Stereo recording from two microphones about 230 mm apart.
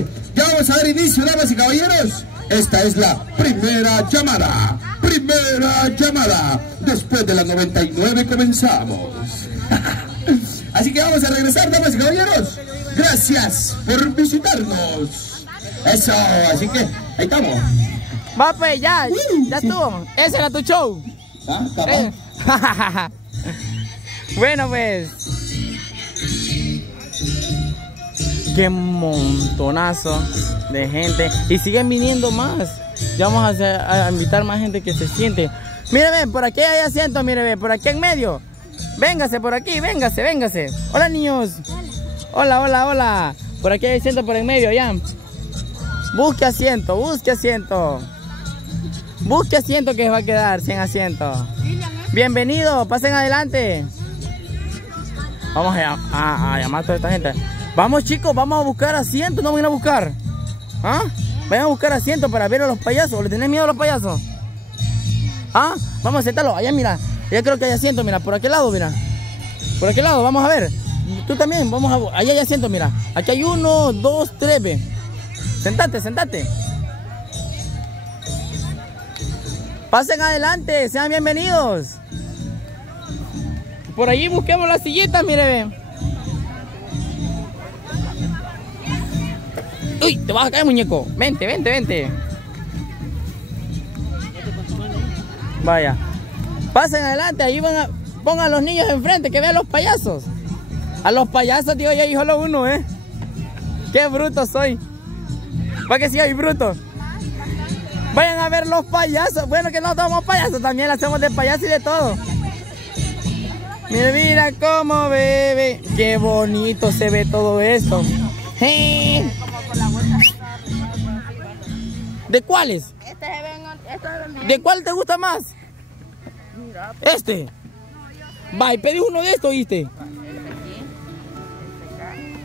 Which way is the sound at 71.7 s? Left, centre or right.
Left.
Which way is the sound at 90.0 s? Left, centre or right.
Left.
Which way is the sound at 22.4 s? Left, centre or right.
Centre.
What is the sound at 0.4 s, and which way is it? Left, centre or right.
A man's voice, left.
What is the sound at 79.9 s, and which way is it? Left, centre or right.
Speech, centre.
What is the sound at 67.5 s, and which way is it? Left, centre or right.
Speech, centre.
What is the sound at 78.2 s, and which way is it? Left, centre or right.
Music, left.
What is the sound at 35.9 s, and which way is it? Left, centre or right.
Speech, centre.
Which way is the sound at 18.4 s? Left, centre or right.
Centre.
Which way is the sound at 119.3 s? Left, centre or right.
Centre.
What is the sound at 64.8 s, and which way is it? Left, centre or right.
Music, left.